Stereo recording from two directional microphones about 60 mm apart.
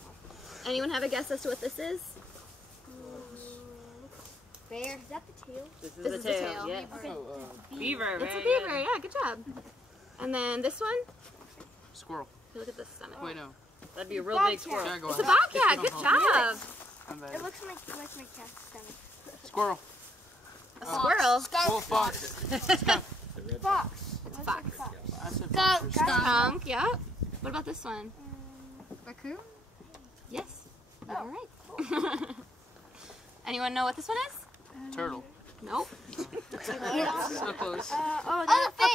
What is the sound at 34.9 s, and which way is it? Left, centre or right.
Speech, centre.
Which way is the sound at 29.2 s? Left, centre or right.
Centre.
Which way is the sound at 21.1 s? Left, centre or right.
Centre.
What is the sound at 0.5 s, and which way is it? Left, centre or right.
Speech, centre.